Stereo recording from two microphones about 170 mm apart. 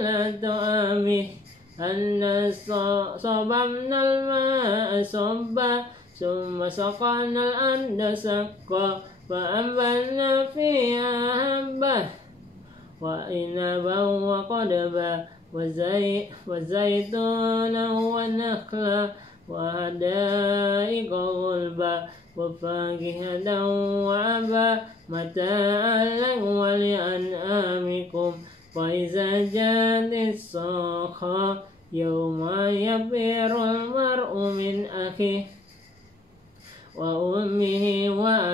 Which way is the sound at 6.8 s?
25° right (ahead or behind).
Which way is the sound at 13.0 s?
20° right (ahead or behind).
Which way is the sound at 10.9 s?
30° right (ahead or behind).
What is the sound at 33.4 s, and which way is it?
Speech, 25° right (ahead or behind).